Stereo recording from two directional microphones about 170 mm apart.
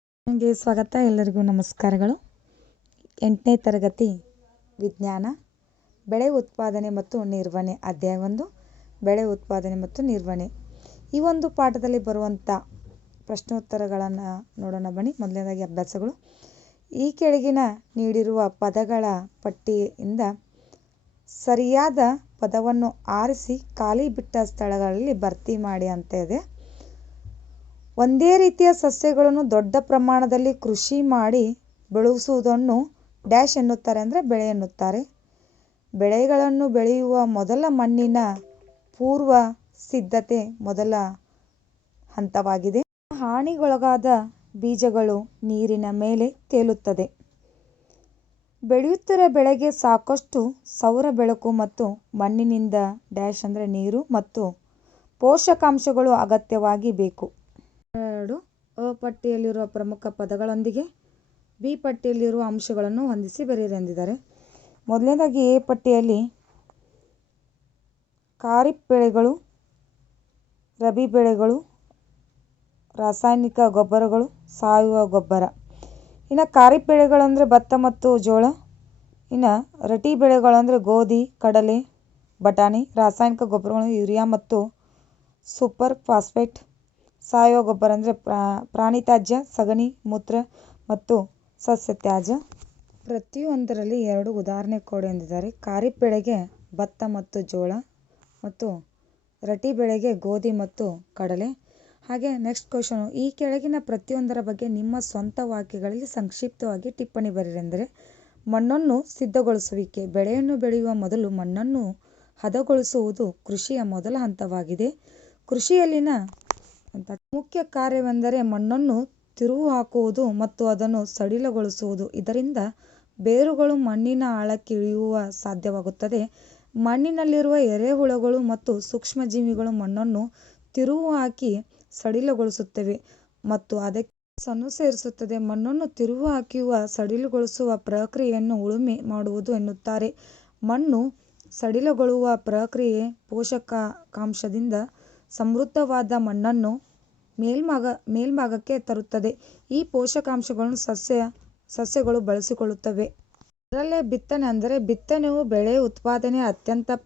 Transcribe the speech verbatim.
ನಿಮಗೆ ಸ್ವಾಗತ. ಎಲ್ಲರಿಗೂ ನಮಸ್ಕಾರಗಳು. ಎಂಟನೇ ತರಗತಿ ವಿಜ್ಞಾನ ಬೆಳೆ ಉತ್ಪಾದನೆ ಮತ್ತು ನಿರ್ವಹಣೆ ಅಧ್ಯಾಯ ಒಂದು ಬೆಳೆ ಉತ್ಪಾದನೆ ಮತ್ತು ನಿರ್ವಹಣೆ. ಈ ಒಂದು ಪಾಠದಲ್ಲಿ ಬರುವಂಥ ಪ್ರಶ್ನೋತ್ತರಗಳನ್ನು ನೋಡೋಣ ಬನ್ನಿ. ಮೊದಲನೇದಾಗಿ ಅಭ್ಯಾಸಗಳು. ಈ ಕೆಳಗಿನ ನೀಡಿರುವ ಪದಗಳ ಪಟ್ಟಿಯಿಂದ ಸರಿಯಾದ ಪದವನ್ನು ಆರಿಸಿ ಖಾಲಿ ಬಿಟ್ಟ ಸ್ಥಳಗಳಲ್ಲಿ ಭರ್ತಿ ಮಾಡಿ ಅಂತ ಇದೆ. ಒಂದೇ ರೀತಿಯ ಸಸ್ಯಗಳನ್ನು ದೊಡ್ಡ ಪ್ರಮಾಣದಲ್ಲಿ ಕೃಷಿ ಮಾಡಿ ಬೆಳೆಸುವುದನ್ನು ಡ್ಯಾಶ್ ಎನ್ನುತ್ತಾರೆ, ಅಂದರೆ ಬೆಳೆ ಎನ್ನುತ್ತಾರೆ. ಬೆಳೆಗಳನ್ನು ಬೆಳೆಯುವ ಮೊದಲ ಮಣ್ಣಿನ ಪೂರ್ವ ಸಿದ್ಧತೆ ಮೊದಲ ಹಂತವಾಗಿದೆ. ಹಾನಿಗೊಳಗಾದ ಬೀಜಗಳು ನೀರಿನ ಮೇಲೆ ತೇಲುತ್ತದೆ. ಬೆಳೆಯುತ್ತಿರುವ ಬೆಳೆಗೆ ಸಾಕಷ್ಟು ಸೌರ ಬೆಳಕು ಮತ್ತು ಮಣ್ಣಿನಿಂದ ಡ್ಯಾಶ್ ಅಂದರೆ ನೀರು ಮತ್ತು ಪೋಷಕಾಂಶಗಳು ಅಗತ್ಯವಾಗಿ ಬೇಕು. ಎರಡು ಅ ಪಟ್ಟಿಯಲ್ಲಿರುವ ಪ್ರಮುಖ ಪದಗಳೊಂದಿಗೆ ಬಿ ಪಟ್ಟಿಯಲ್ಲಿರುವ ಅಂಶಗಳನ್ನು ಹೊಂದಿಸಿ ಬರೆಯಿರಿ ಎಂದಿದ್ದಾರೆ. ಮೊದಲನೇದಾಗಿ ಎ ಪಟ್ಟಿಯಲ್ಲಿ ಖಾರಿಫ್ ಬೆಳೆಗಳು, ರಬಿ ಬೆಳೆಗಳು, ರಾಸಾಯನಿಕ ಗೊಬ್ಬರಗಳು, ಸಾವಯವ ಗೊಬ್ಬರ. ಇನ್ನು ಖಾರಿಫ್ ಬೆಳೆಗಳು ಅಂದರೆ ಭತ್ತ ಮತ್ತು ಜೋಳ. ಇನ್ನು ರಟಿ ಬೆಳೆಗಳು ಅಂದರೆ ಗೋಧಿ, ಕಡಲೆ, ಬಟಾಣಿ. ರಾಸಾಯನಿಕ ಗೊಬ್ಬರಗಳು ಯೂರಿಯಾ ಮತ್ತು ಸೂಪರ್ ಫಾಸ್ಫೇಟ್. ಸಾವಯವ ಗೊಬ್ಬರ ಅಂದರೆ ಪ್ರಾಣಿ ತ್ಯಾಜ್ಯ, ಸಗಣಿ, ಮೂತ್ರ ಮತ್ತು ಸಸ್ಯ ತ್ಯಾಜ್ಯ. ಪ್ರತಿಯೊಂದರಲ್ಲಿ ಎರಡು ಉದಾಹರಣೆ ಕೊಡಿ ಎಂದಿದ್ದಾರೆ. ಖಾರಿಫ್ ಬೆಳೆಗೆ ಭತ್ತ ಮತ್ತು ಜೋಳ ಮತ್ತು ರಟಿ ಬೆಳೆಗೆ ಗೋಧಿ ಮತ್ತು ಕಡಲೆ. ಹಾಗೆ ನೆಕ್ಸ್ಟ್ ಕ್ವಶನು, ಈ ಕೆಳಗಿನ ಪ್ರತಿಯೊಂದರ ಬಗ್ಗೆ ನಿಮ್ಮ ಸ್ವಂತ ವಾಕ್ಯಗಳಲ್ಲಿ ಸಂಕ್ಷಿಪ್ತವಾಗಿ ಟಿಪ್ಪಣಿ ಬರೆಯಿರೆಂದರೆ ಮಣ್ಣನ್ನು ಸಿದ್ಧಗೊಳಿಸುವಿಕೆ. ಬೆಳೆಯನ್ನು ಬೆಳೆಯುವ ಮೊದಲು ಮಣ್ಣನ್ನು ಹದಗೊಳಿಸುವುದು ಕೃಷಿಯ ಮೊದಲ ಹಂತವಾಗಿದೆ. ಕೃಷಿಯಲ್ಲಿನ ಮುಖ್ಯ ಕಾರ್ಯವೆಂದರೆ ಮಣ್ಣನ್ನು ತಿರುವು ಹಾಕುವುದು ಮತ್ತು ಅದನ್ನು ಸಡಿಲಗೊಳಿಸುವುದು. ಇದರಿಂದ ಬೇರುಗಳು ಮಣ್ಣಿನ ಆಳಕ್ಕೆ ಇಳಿಯುವ ಸಾಧ್ಯವಾಗುತ್ತದೆ. ಮಣ್ಣಿನಲ್ಲಿರುವ ಎರೆಹುಳುಗಳು ಮತ್ತು ಸೂಕ್ಷ್ಮಜೀವಿಗಳು ಮಣ್ಣನ್ನು ತಿರುವು ಹಾಕಿ ಸಡಿಲಗೊಳಿಸುತ್ತವೆ ಮತ್ತು ಅದಕ್ಕೆ ಸನ್ನು ಸೇರಿಸುತ್ತದೆ. ಮಣ್ಣನ್ನು ತಿರುವು ಹಾಕುವ ಸಡಿಲಗೊಳಿಸುವ ಪ್ರಕ್ರಿಯೆಯನ್ನು ಉಳುಮೆ ಮಾಡುವುದು ಎನ್ನುತ್ತಾರೆ. ಮಣ್ಣು ಸಡಿಲಗೊಳ್ಳುವ ಪ್ರಕ್ರಿಯೆ ಪೋಷಕಾಂಶದಿಂದ ಸಮೃದ್ಧವಾದ ಮಣ್ಣನ್ನು ಮೇಲ್ಭಾಗ ಮೇಲ್ಭಾಗಕ್ಕೆ ತರುತ್ತದೆ. ಈ ಪೋಷಕಾಂಶಗಳನ್ನು ಸಸ್ಯ ಸಸ್ಯಗಳು ಬಳಸಿಕೊಳ್ಳುತ್ತವೆ. ಇದರಲ್ಲೇ ಬಿತ್ತನೆ ಅಂದರೆ ಬಿತ್ತನೆಯು ಬೆಳೆ ಉತ್ಪಾದನೆ ಅತ್ಯಂತ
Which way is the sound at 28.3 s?
15° right (ahead or behind).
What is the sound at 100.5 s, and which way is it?
A woman's voice, 25° right (ahead or behind).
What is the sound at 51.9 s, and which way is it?
Speech, 5° left (ahead or behind).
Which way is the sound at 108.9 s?
15° right (ahead or behind).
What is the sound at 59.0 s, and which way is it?
Speech, 10° left (ahead or behind).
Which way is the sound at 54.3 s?
10° right (ahead or behind).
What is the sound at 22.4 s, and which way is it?
A woman's voice, 15° right (ahead or behind).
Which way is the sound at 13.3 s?
15° right (ahead or behind).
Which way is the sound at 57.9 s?
10° left (ahead or behind).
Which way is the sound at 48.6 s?
10° left (ahead or behind).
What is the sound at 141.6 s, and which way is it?
A woman's voice, 10° left (ahead or behind).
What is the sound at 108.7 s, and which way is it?
Speech, 30° right (ahead or behind).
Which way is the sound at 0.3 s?
35° right (ahead or behind).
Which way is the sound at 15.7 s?
20° right (ahead or behind).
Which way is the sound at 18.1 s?
15° right (ahead or behind).